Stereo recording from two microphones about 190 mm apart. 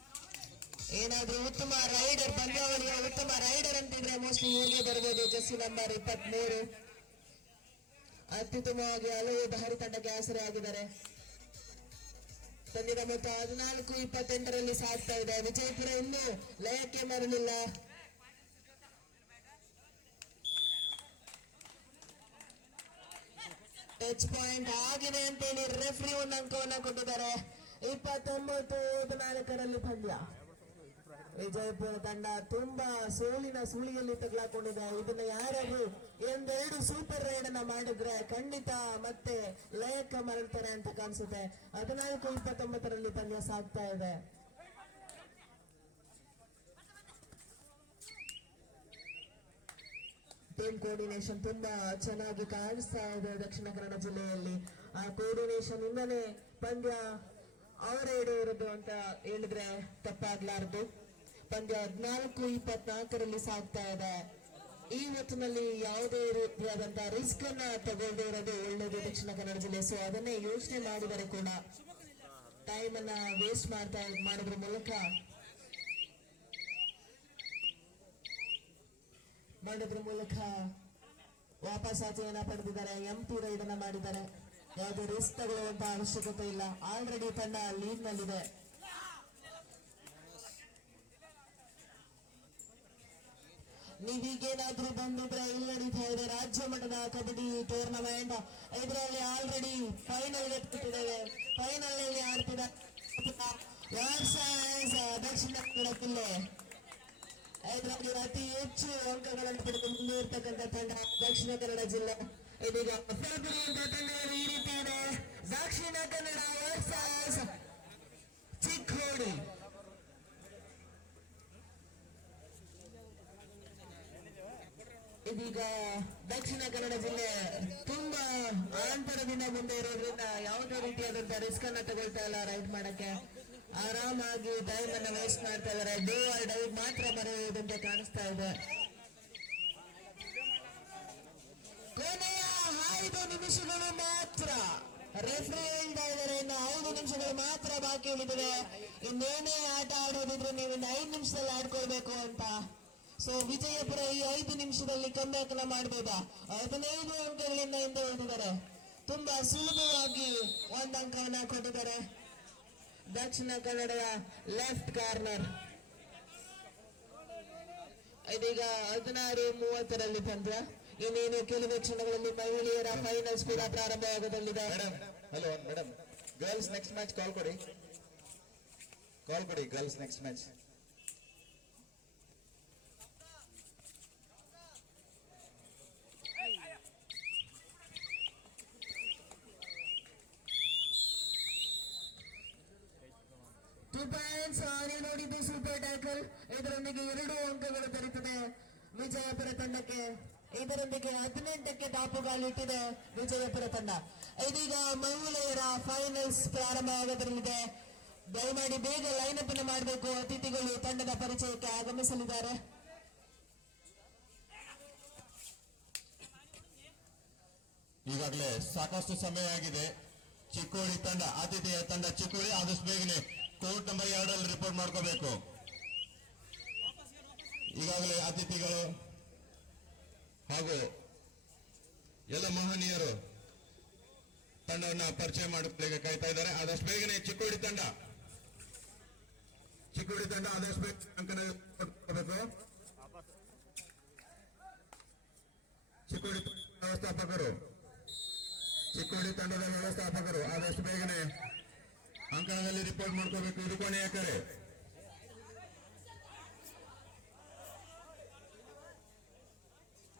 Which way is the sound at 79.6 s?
50° right (ahead or behind).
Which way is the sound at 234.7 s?
65° right (ahead or behind).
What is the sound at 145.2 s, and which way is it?
A man's voice, 55° right (ahead or behind).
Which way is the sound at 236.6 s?
65° right (ahead or behind).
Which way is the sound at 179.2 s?
60° right (ahead or behind).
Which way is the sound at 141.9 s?
55° right (ahead or behind).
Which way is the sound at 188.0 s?
65° right (ahead or behind).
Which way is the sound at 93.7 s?
35° right (ahead or behind).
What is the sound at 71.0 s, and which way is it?
A man's voice, 60° right (ahead or behind).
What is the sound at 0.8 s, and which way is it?
A man's voice, 40° right (ahead or behind).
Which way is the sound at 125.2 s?
60° right (ahead or behind).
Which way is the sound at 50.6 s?
45° right (ahead or behind).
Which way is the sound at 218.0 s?
30° right (ahead or behind).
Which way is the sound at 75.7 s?
60° right (ahead or behind).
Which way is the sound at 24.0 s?
55° right (ahead or behind).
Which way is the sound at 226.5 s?
45° right (ahead or behind).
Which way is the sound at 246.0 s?
70° right (ahead or behind).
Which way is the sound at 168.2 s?
65° right (ahead or behind).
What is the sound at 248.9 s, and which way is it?
Speech, 60° right (ahead or behind).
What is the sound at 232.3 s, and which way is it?
A man's voice, 60° right (ahead or behind).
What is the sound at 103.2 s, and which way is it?
Music, 40° right (ahead or behind).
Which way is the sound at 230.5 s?
60° right (ahead or behind).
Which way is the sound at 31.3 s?
35° right (ahead or behind).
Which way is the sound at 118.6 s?
65° right (ahead or behind).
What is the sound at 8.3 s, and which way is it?
A man's voice, 60° right (ahead or behind).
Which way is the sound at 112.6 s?
70° right (ahead or behind).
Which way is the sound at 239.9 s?
75° right (ahead or behind).